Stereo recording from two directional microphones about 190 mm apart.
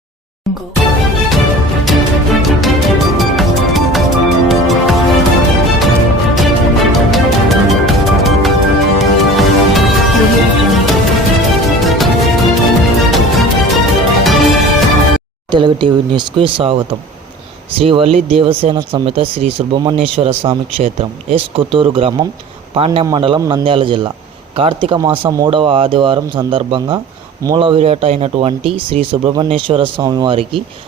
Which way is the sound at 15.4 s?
25° right (ahead or behind).